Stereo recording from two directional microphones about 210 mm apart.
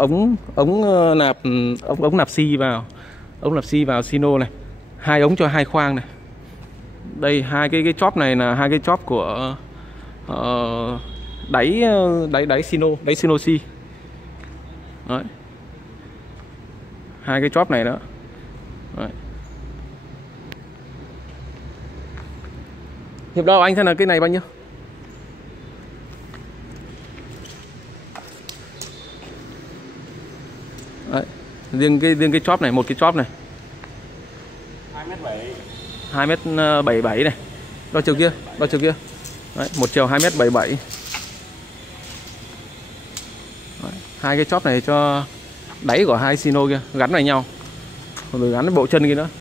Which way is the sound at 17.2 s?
10° left (ahead or behind).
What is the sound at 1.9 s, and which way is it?
Speech, 10° left (ahead or behind).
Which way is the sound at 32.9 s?
10° left (ahead or behind).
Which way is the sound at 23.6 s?
10° left (ahead or behind).